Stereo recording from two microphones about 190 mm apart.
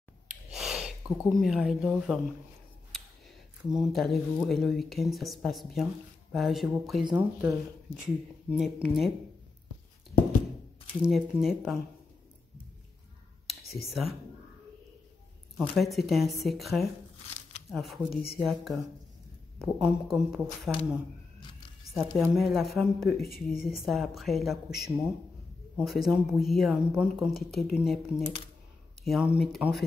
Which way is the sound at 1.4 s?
Centre (ahead or behind).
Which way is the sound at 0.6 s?
Centre (ahead or behind).